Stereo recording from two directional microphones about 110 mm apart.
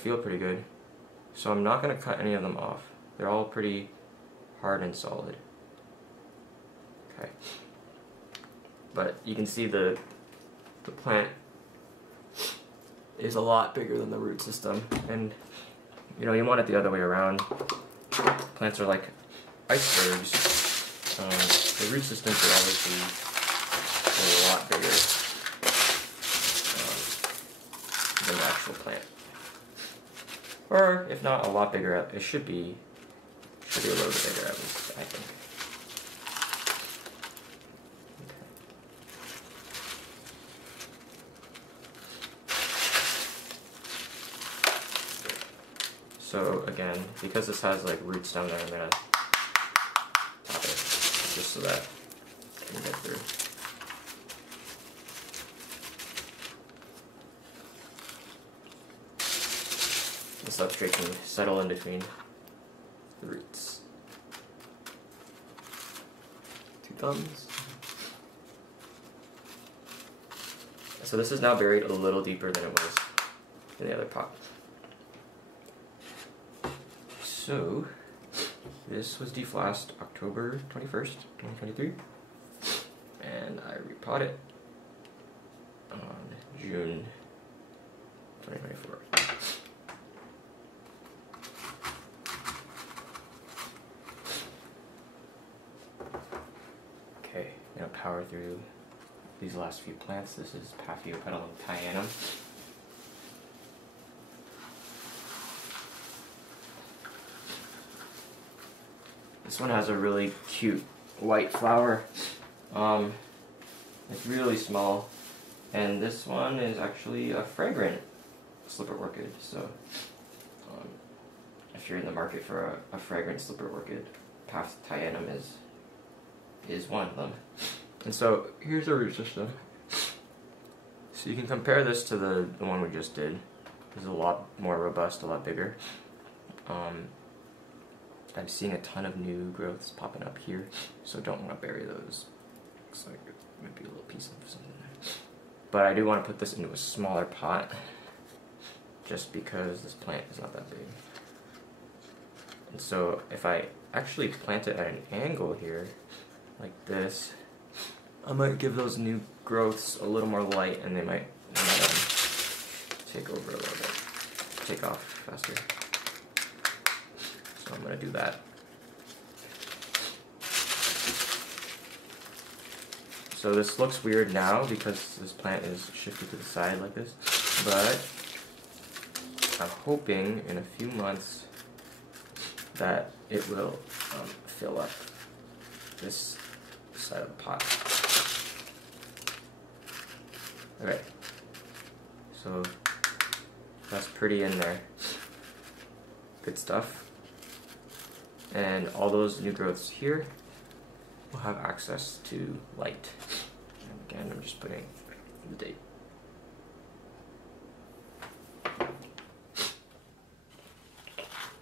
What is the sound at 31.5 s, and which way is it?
Speech, 25° right (ahead or behind).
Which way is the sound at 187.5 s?
5° left (ahead or behind).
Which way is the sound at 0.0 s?
20° right (ahead or behind).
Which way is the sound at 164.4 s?
Centre (ahead or behind).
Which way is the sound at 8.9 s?
25° right (ahead or behind).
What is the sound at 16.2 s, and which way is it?
Speech, 15° right (ahead or behind).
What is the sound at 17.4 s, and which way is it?
Speech, 15° left (ahead or behind).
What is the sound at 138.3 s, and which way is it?
Speech, 15° right (ahead or behind).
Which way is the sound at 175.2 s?
20° right (ahead or behind).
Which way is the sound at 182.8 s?
25° right (ahead or behind).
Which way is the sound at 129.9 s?
20° right (ahead or behind).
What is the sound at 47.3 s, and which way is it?
Speech, 25° right (ahead or behind).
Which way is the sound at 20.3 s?
5° right (ahead or behind).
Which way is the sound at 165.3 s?
Centre (ahead or behind).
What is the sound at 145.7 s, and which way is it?
Speech, 20° right (ahead or behind).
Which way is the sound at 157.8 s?
20° right (ahead or behind).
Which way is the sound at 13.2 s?
30° right (ahead or behind).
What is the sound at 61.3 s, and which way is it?
Speech, 30° right (ahead or behind).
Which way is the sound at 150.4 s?
30° right (ahead or behind).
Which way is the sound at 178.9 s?
Centre (ahead or behind).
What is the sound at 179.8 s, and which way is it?
Speech, 20° right (ahead or behind).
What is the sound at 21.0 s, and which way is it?
Speech, 5° right (ahead or behind).